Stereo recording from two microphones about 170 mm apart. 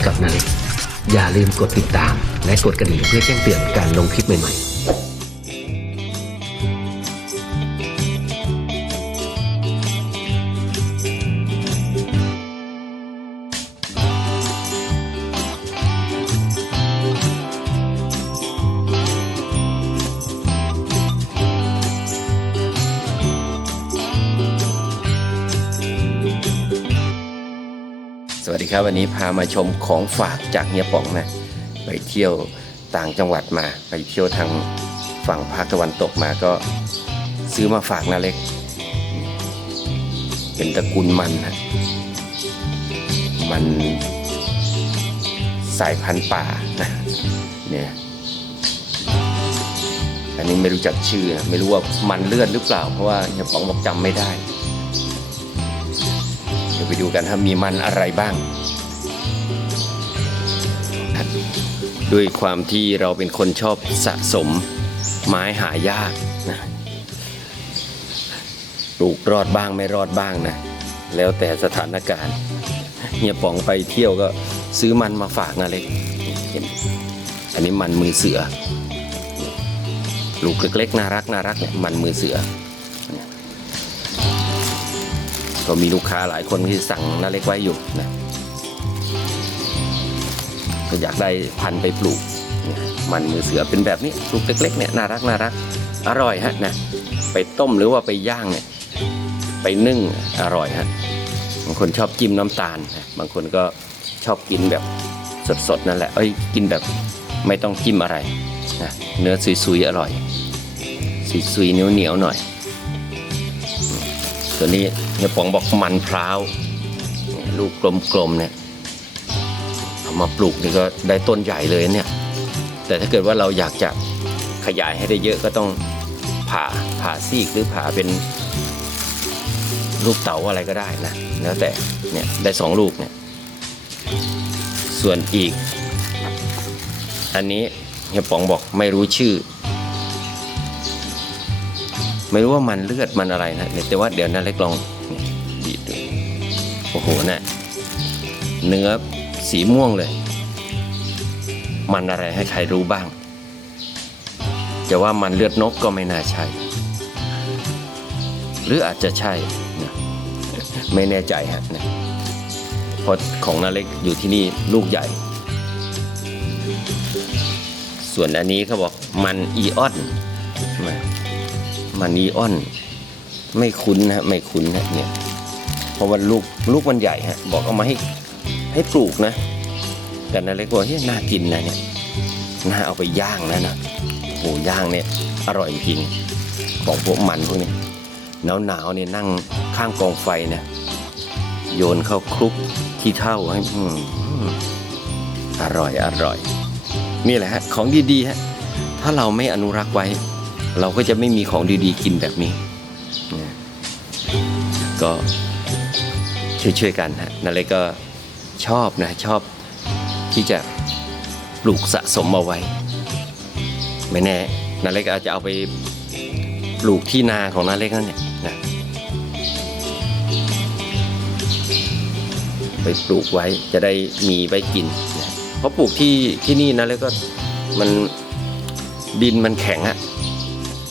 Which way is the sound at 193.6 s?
Centre (ahead or behind).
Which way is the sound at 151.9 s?
5° left (ahead or behind).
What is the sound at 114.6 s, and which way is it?
Speech, centre (ahead or behind).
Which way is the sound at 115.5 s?
Centre (ahead or behind).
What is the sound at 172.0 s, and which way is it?
Speech, 15° left (ahead or behind).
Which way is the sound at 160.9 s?
20° left (ahead or behind).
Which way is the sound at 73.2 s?
10° left (ahead or behind).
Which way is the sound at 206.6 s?
Centre (ahead or behind).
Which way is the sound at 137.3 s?
5° left (ahead or behind).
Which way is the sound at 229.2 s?
Centre (ahead or behind).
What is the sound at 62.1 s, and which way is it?
Speech, centre (ahead or behind).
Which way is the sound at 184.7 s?
20° left (ahead or behind).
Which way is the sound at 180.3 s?
10° left (ahead or behind).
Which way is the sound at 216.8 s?
Centre (ahead or behind).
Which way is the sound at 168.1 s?
5° left (ahead or behind).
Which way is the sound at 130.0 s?
10° left (ahead or behind).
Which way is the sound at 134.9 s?
Centre (ahead or behind).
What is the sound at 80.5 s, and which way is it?
Speech, 15° left (ahead or behind).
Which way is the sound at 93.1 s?
10° left (ahead or behind).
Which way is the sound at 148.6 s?
5° left (ahead or behind).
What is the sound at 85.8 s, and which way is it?
Speech, 15° left (ahead or behind).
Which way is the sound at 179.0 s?
15° left (ahead or behind).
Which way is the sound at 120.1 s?
Centre (ahead or behind).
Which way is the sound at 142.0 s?
5° left (ahead or behind).